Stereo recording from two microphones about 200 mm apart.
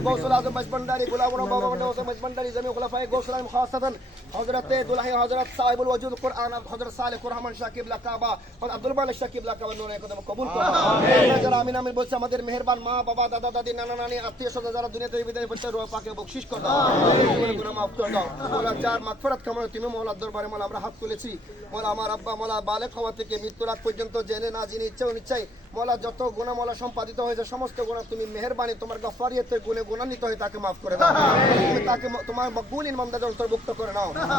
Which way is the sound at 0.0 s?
5° right (ahead or behind).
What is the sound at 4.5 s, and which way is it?
Speech, 30° right (ahead or behind).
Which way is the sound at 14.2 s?
20° right (ahead or behind).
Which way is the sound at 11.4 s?
25° right (ahead or behind).